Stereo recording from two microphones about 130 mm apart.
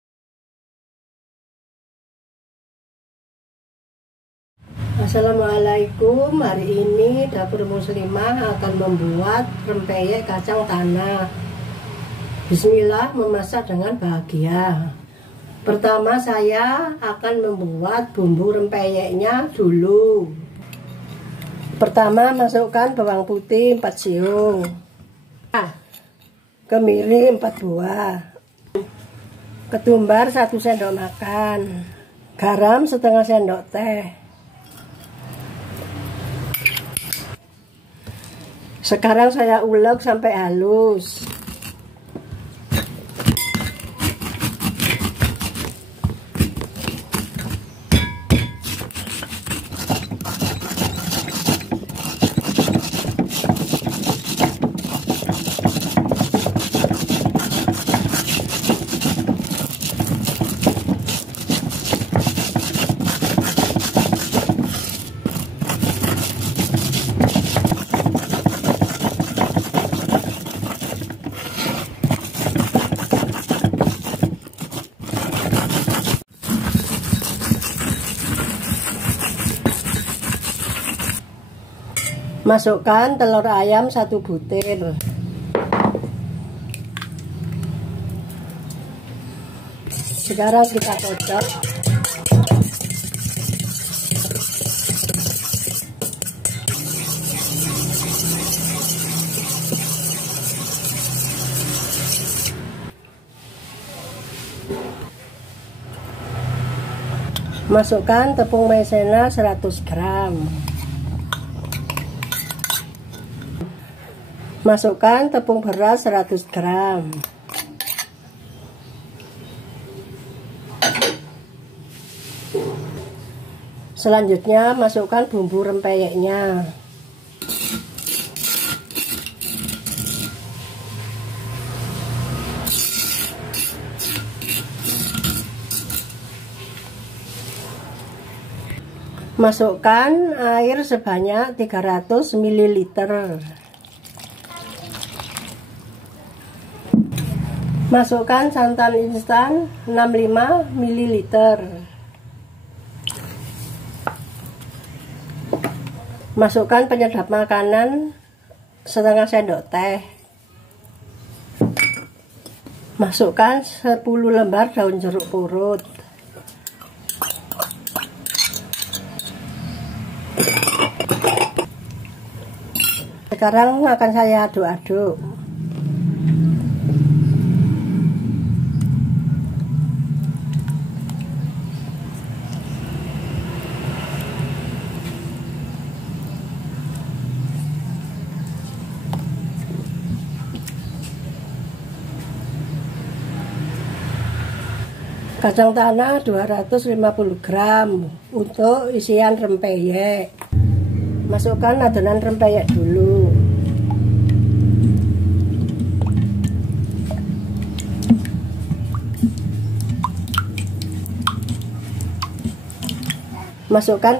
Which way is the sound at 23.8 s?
25° right (ahead or behind).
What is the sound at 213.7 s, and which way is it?
A woman's voice, 30° right (ahead or behind).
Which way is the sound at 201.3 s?
25° right (ahead or behind).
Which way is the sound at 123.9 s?
35° right (ahead or behind).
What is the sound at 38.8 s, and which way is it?
Speech, 5° right (ahead or behind).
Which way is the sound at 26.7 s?
25° right (ahead or behind).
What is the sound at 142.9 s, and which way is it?
Speech, 15° right (ahead or behind).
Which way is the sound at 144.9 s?
10° right (ahead or behind).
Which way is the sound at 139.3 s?
20° right (ahead or behind).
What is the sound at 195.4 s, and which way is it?
A woman's voice, 45° right (ahead or behind).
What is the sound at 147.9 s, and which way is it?
A woman's voice, 20° left (ahead or behind).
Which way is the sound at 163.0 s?
10° right (ahead or behind).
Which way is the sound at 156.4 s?
15° right (ahead or behind).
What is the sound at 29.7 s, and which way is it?
Speech, 15° right (ahead or behind).